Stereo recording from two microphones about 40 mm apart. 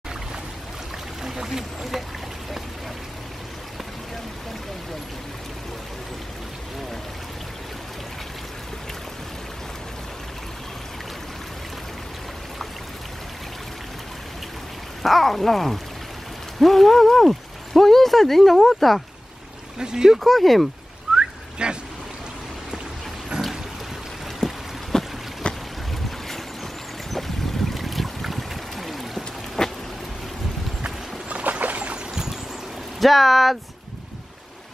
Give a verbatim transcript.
Oh no! No, no, no! Go inside in the water! You call him! Yes! Jazz!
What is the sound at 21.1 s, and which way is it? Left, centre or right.
Whistling, right.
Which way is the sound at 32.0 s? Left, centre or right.
Centre.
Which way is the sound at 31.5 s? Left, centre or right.
Right.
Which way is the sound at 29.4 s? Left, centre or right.
Centre.